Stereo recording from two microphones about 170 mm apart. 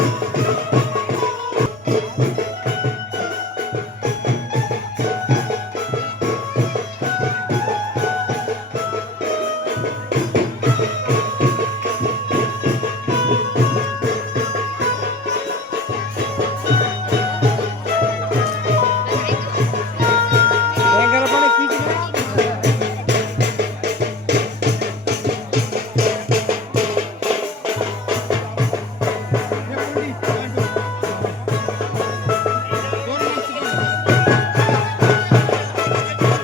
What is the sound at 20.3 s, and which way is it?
Music, 70° right (ahead or behind).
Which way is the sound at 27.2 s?
30° right (ahead or behind).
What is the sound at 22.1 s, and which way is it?
Music, 90° right.